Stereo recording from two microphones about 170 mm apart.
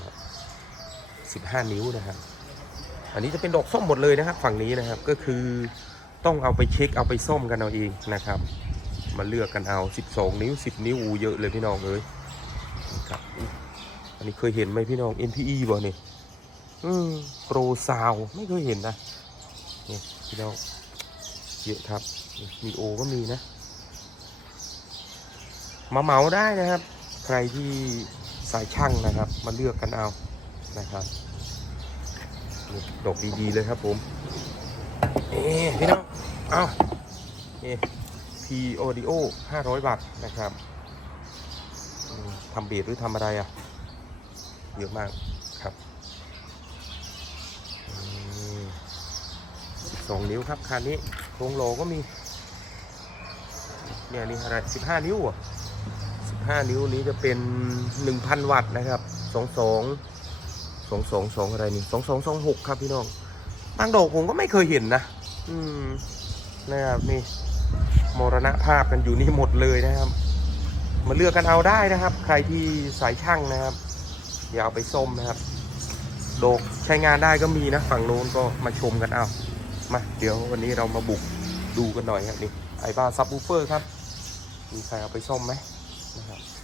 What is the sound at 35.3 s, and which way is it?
Speech, 20° right (ahead or behind).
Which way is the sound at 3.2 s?
Centre (ahead or behind).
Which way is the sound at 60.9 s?
5° right (ahead or behind).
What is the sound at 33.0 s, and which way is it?
Speech, 20° right (ahead or behind).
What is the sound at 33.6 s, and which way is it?
Speech, 5° right (ahead or behind).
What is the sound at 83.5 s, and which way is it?
Speech, centre (ahead or behind).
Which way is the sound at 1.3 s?
5° right (ahead or behind).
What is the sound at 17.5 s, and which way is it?
Speech, 20° right (ahead or behind).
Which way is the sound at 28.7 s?
5° right (ahead or behind).